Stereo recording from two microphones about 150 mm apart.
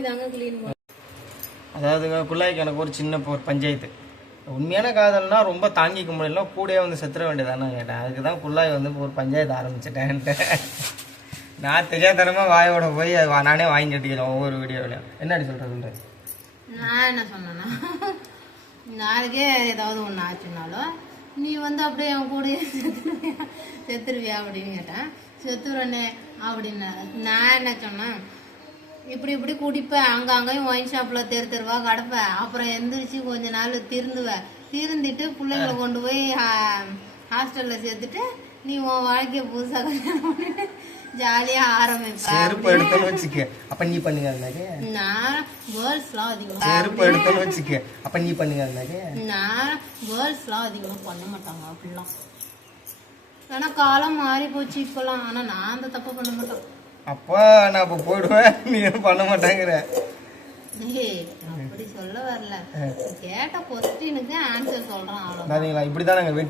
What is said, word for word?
அதாவதுங்க குள்ளாய்க்கு எனக்கு ஒரு சின்ன ஒரு பஞ்சாயத்து. உண்மையான காதல்னா ரொம்ப தாங்கிக்க முடியல, கூடயே வந்து செத்துற வேண்டியதானே கேட்டேன். அதுக்கு தான் குள்ளாய் வந்து ஒரு பஞ்சாயத்து ஆரம்பிச்சிட்டேன்ட்டு. நான் தெரியாதனமாக வாயோட போய் நானே வாங்கி கட்டிக்கிறேன் ஒவ்வொரு வீடியோவிலையும். என்னடி சொல்கிறது? நான் என்ன சொன்னேன்னா, நாளைக்கே ஏதாவது ஒன்று ஆச்சுனாலும் நீ வந்து அப்படியே என் கூட செத்துருவியா செத்துருவியா அப்படின்னு கேட்டேன். செத்துறனே அப்படின்னு நான் என்ன சொன்னேன், இப்படி இப்படி குடிப்பேன், அங்கே அங்கேயும் ஒயின் ஷாப்பில் தெரு தெருவா கிடப்பேன், அப்புறம் எந்திரிச்சு கொஞ்ச நாள் திருந்துவேன், திருந்திட்டு பிள்ளைங்களை கொண்டு போய் ஹாஸ்டலில் சேர்த்துட்டு நீ உன் வாழ்க்கையை புதுசாக கல்யாணம் பண்ணிட்டு ஜாலியாக ஆரம்பிப்பேன் வச்சுக்க. அப்போ நீ பண்ணுங்க நான் கேர்ள்ஸ்லாம் அதிகமாக வச்சுக்க. அப்போ நீ பண்ணுங்க நான் கேர்ள்ஸ்லாம் அதிகமாக பண்ண மாட்டாங்க அப்படிலாம். ஏன்னா காலம் மாறி போச்சு இப்போலாம். ஆனால் நான் அந்த தப்பு பண்ண மாட்டேன். அப்போ நான் இப்போ போயிடுவேன், நீ பண்ண மாட்டேங்கிற. அப்படி சொல்ல வரல, கேட்ட கொஸ்டினுக்கு ஆன்சர் சொல்றேன். அவ்வளோ இப்படிதான் நாங்கள்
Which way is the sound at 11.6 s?
Centre (ahead or behind).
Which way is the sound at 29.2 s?
20° right (ahead or behind).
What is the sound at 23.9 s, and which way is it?
A woman's voice, 20° right (ahead or behind).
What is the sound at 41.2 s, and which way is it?
A woman's voice, 20° right (ahead or behind).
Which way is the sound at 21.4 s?
25° right (ahead or behind).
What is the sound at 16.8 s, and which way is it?
A woman's voice, 20° right (ahead or behind).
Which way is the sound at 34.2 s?
20° right (ahead or behind).